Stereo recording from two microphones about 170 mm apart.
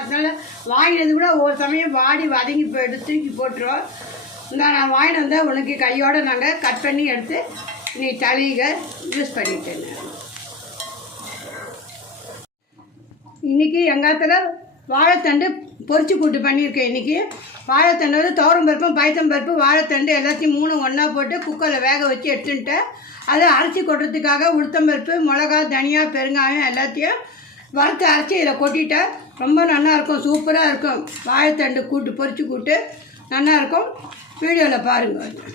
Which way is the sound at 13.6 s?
60° left (ahead or behind).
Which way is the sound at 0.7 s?
45° left (ahead or behind).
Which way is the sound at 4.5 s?
50° left (ahead or behind).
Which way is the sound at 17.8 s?
55° left (ahead or behind).